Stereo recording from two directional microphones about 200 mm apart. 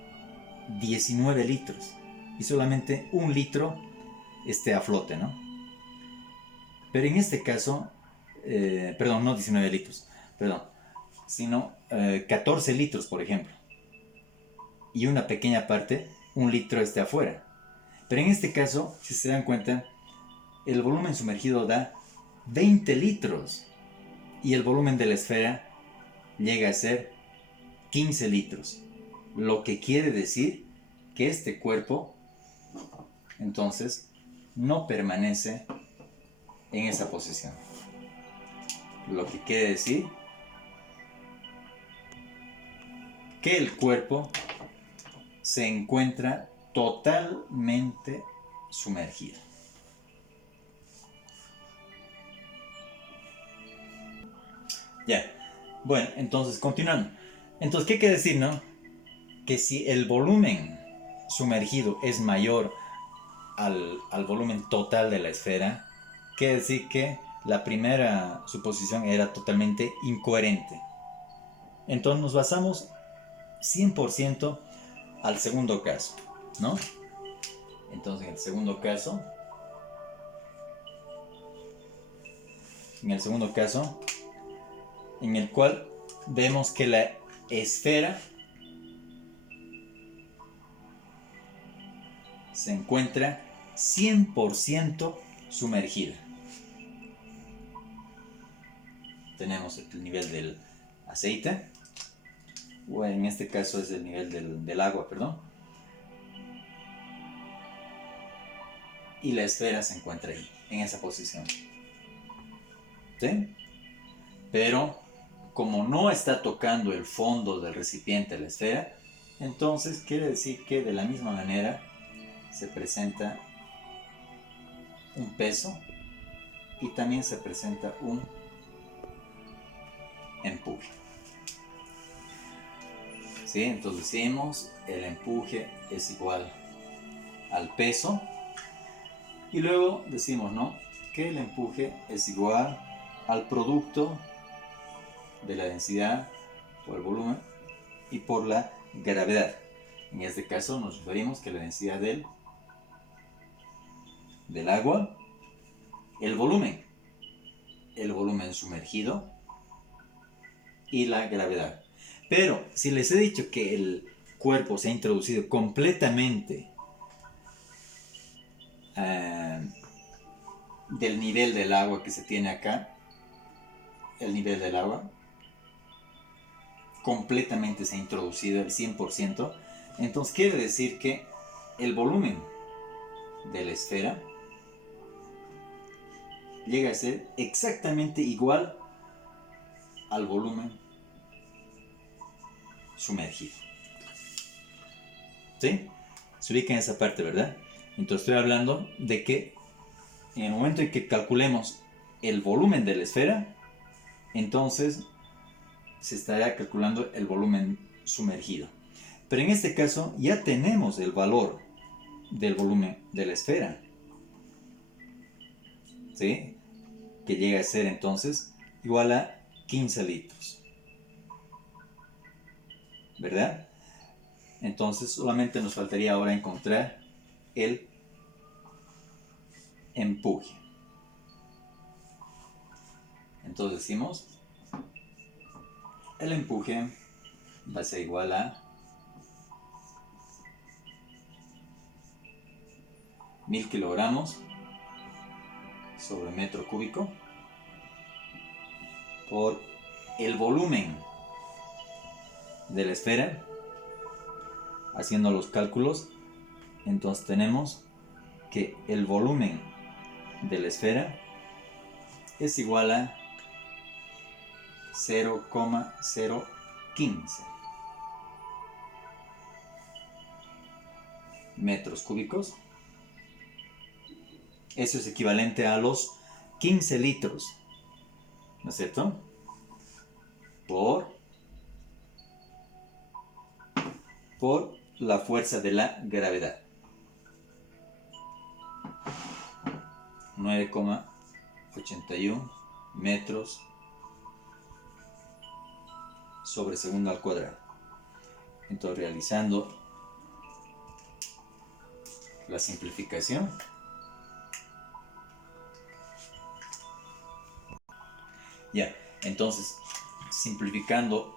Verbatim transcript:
diecinueve litros y solamente un litro esté a flote, ¿no? Pero en este caso, eh, perdón, no diecinueve litros, perdón, sino eh, catorce litros, por ejemplo, y una pequeña parte, un litro esté afuera. Pero en este caso, si se dan cuenta, el volumen sumergido da veinte litros y el volumen de la esfera llega a ser quince litros, lo que quiere decir que este cuerpo entonces no permanece en esa posición, lo que quiere decir que el cuerpo se encuentra totalmente sumergido. Ya, bueno, entonces continuando. Entonces, ¿qué quiere decir, no? Que si el volumen sumergido es mayor al, al volumen total de la esfera, quiere decir que la primera suposición era totalmente incoherente. Entonces nos basamos cien por ciento al segundo caso, ¿no? Entonces en el segundo caso, en el segundo caso, en el cual vemos que la esfera se encuentra cien por ciento sumergida. Tenemos el nivel del aceite, o en este caso es el nivel del, del agua, perdón. Y la esfera se encuentra ahí, en esa posición. ¿Sí? Pero como no está tocando el fondo del recipiente de la esfera, entonces quiere decir que de la misma manera se presenta un peso y también se presenta un empuje. ¿Sí? Entonces decimos el empuje es igual al peso y luego decimos, ¿no?, que el empuje es igual al producto de la densidad por el volumen y por la gravedad. En este caso nos referimos que la densidad del, del agua, el volumen, el volumen sumergido y la gravedad. Pero si les he dicho que el cuerpo se ha introducido completamente uh, del nivel del agua que se tiene acá, el nivel del agua, completamente se ha introducido el cien por ciento, entonces quiere decir que el volumen de la esfera llega a ser exactamente igual al volumen sumergido. ¿Sí? Se ubica en esa parte, ¿verdad? Entonces estoy hablando de que en el momento en que calculemos el volumen de la esfera, entonces se estará calculando el volumen sumergido. Pero en este caso ya tenemos el valor del volumen de la esfera, ¿sí? Que llega a ser entonces igual a quince litros, ¿verdad? Entonces solamente nos faltaría ahora encontrar el empuje. Entonces decimos, el empuje va a ser igual a mil kilogramos sobre metro cúbico por el volumen de la esfera. Haciendo los cálculos, entonces tenemos que el volumen de la esfera es igual a cero coma cero quince metros cúbicos. Eso es equivalente a los quince litros, ¿no es cierto? Por, por la fuerza de la gravedad. nueve coma ochenta y uno metros sobre segundo al cuadrado. Entonces, realizando la simplificación, ya, entonces simplificando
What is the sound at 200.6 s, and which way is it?
Speech, 60° left (ahead or behind).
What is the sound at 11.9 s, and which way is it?
Speech, 65° left (ahead or behind).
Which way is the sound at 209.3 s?
60° left (ahead or behind).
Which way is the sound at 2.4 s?
65° left (ahead or behind).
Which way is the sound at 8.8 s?
65° left (ahead or behind).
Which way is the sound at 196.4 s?
65° left (ahead or behind).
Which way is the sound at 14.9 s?
65° left (ahead or behind).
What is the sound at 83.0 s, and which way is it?
A man's voice, 60° left (ahead or behind).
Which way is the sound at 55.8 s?
55° left (ahead or behind).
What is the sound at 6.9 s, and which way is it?
Speech, 65° left (ahead or behind).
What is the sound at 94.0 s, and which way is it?
A man's voice, 65° left (ahead or behind).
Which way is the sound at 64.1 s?
60° left (ahead or behind).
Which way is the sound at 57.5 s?
65° left (ahead or behind).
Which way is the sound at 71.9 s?
60° left (ahead or behind).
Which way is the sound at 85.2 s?
60° left (ahead or behind).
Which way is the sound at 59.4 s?
65° left (ahead or behind).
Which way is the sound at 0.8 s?
65° left (ahead or behind).